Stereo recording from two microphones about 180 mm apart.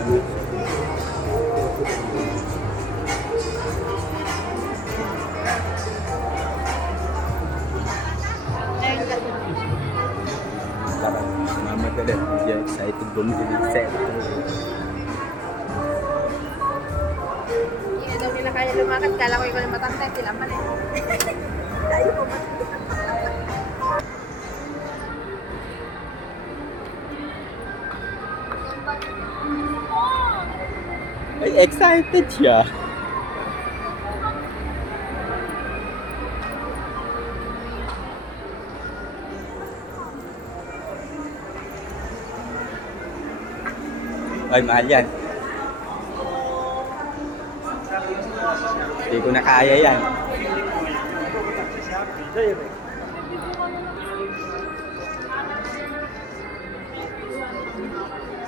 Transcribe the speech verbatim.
Selamat ada ya, saya itu belum jadi set. Hindi daw nila kaya lumakad, kala ko ikaw yung matanda, sila man eh. Tayo po ba? Ay, excited siya. Ay, mahal yan. Hindi ko na kaya yan.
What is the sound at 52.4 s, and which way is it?
Speech, 5° left (ahead or behind).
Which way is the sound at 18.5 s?
5° left (ahead or behind).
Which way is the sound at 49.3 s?
45° left (ahead or behind).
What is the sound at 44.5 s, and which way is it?
A man's voice, 35° left (ahead or behind).